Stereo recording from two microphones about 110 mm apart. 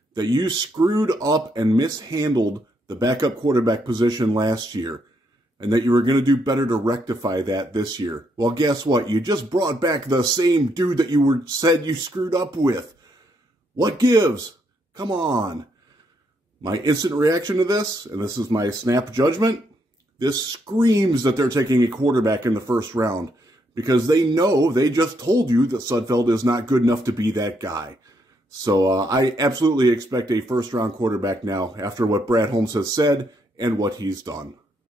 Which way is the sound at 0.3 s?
40° right (ahead or behind).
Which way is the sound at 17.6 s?
35° right (ahead or behind).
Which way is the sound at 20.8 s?
35° right (ahead or behind).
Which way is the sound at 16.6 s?
35° right (ahead or behind).